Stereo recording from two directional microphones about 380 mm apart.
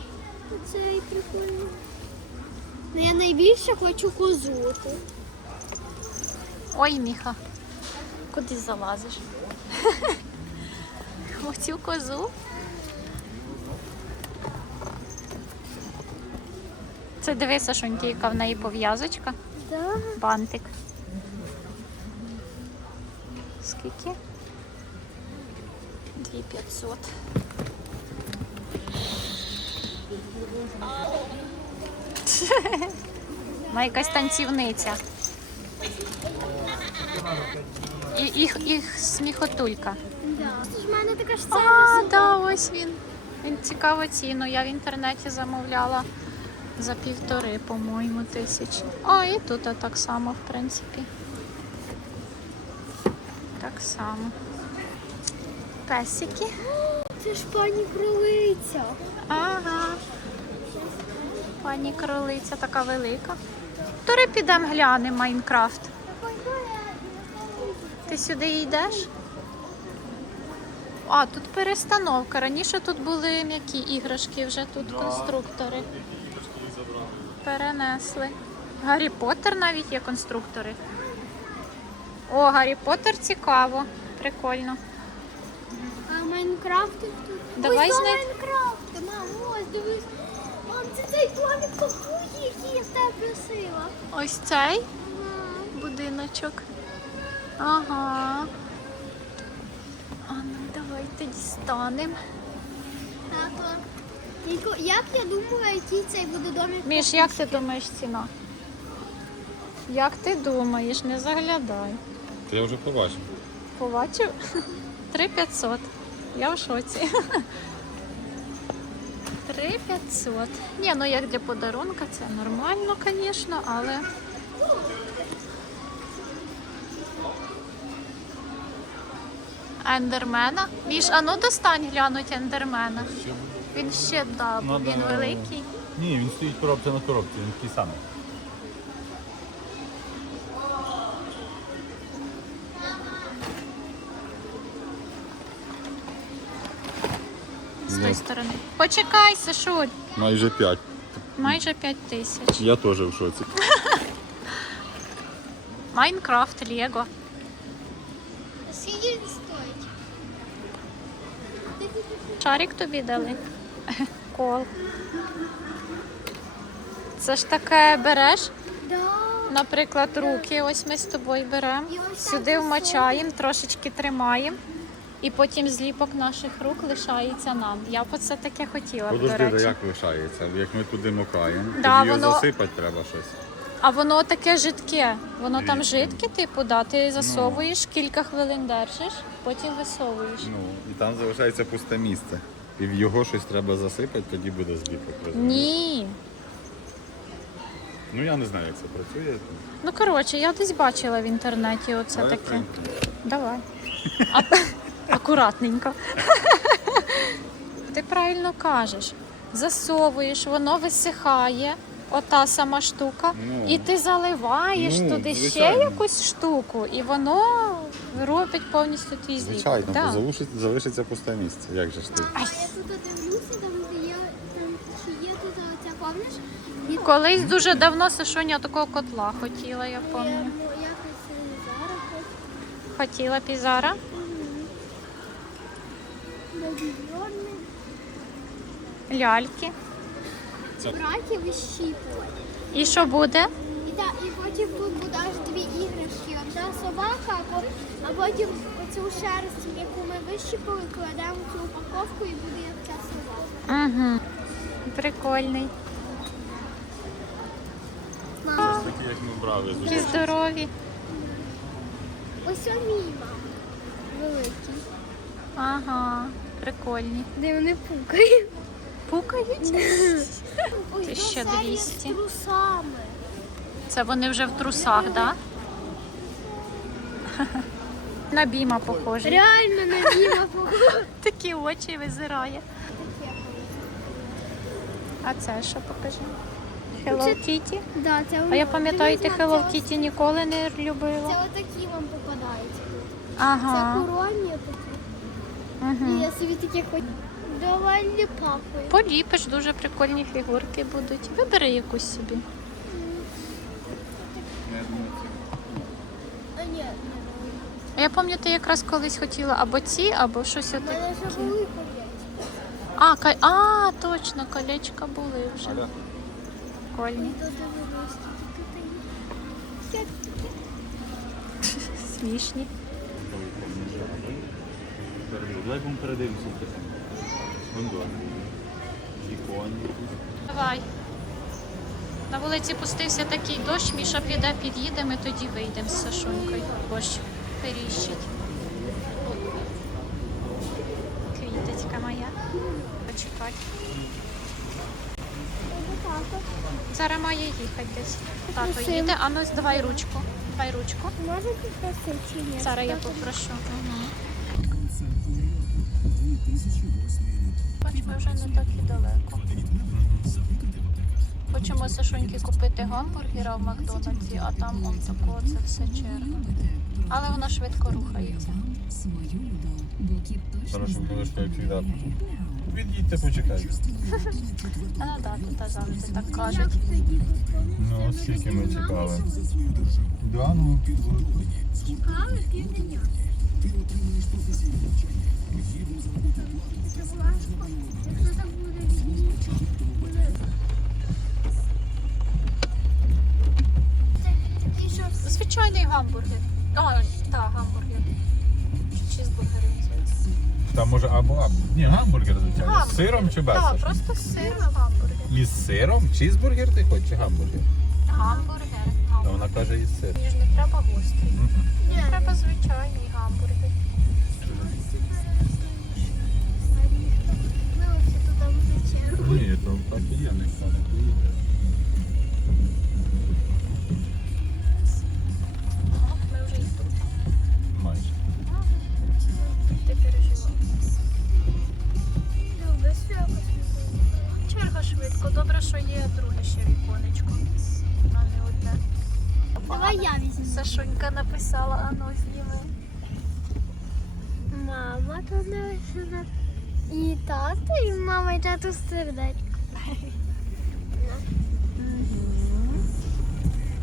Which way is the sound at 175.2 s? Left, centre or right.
Centre.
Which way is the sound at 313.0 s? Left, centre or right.
Centre.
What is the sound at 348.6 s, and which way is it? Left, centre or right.
A woman's voice, centre.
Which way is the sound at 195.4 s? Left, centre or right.
Centre.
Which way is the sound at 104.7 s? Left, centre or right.
Centre.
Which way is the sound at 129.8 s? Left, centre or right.
Centre.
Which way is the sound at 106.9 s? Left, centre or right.
Centre.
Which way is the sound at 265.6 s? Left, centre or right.
Centre.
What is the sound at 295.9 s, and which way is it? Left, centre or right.
Speech, centre.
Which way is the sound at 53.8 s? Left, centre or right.
Centre.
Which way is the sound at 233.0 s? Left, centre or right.
Centre.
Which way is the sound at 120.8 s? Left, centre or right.
Centre.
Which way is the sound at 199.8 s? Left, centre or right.
Centre.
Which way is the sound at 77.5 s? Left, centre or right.
Centre.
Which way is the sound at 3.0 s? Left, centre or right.
Centre.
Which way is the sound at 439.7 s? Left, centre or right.
Right.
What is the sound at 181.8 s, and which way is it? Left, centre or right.
Speech, centre.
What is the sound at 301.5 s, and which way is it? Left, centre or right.
Speech, centre.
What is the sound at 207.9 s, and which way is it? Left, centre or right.
A woman's voice, centre.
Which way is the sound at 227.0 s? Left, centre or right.
Centre.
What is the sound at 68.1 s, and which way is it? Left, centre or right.
A woman's voice, centre.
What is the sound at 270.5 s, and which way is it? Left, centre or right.
Speech, centre.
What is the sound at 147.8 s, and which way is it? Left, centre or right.
Speech, centre.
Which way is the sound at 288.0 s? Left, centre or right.
Left.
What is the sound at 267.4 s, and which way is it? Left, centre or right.
A woman's voice, left.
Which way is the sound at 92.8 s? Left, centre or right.
Centre.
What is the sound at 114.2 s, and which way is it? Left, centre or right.
Speech, centre.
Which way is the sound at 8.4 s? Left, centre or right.
Centre.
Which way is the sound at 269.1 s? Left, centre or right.
Centre.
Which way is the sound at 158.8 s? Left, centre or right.
Centre.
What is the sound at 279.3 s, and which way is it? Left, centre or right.
A woman's voice, left.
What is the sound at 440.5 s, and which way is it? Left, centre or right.
Vehicle, centre.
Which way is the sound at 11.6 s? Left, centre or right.
Centre.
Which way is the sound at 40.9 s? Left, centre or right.
Right.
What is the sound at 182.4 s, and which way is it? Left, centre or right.
Speech, left.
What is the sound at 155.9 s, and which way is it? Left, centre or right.
Speech, centre.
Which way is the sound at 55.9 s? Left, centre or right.
Centre.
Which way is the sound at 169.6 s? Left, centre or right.
Centre.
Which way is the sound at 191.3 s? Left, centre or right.
Left.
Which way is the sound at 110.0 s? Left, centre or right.
Centre.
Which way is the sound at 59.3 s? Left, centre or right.
Centre.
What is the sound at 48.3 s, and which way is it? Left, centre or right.
A woman's voice, centre.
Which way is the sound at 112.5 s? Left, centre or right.
Centre.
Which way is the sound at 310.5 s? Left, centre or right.
Centre.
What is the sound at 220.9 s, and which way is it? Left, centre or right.
Speech, right.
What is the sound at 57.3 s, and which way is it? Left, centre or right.
Speech, centre.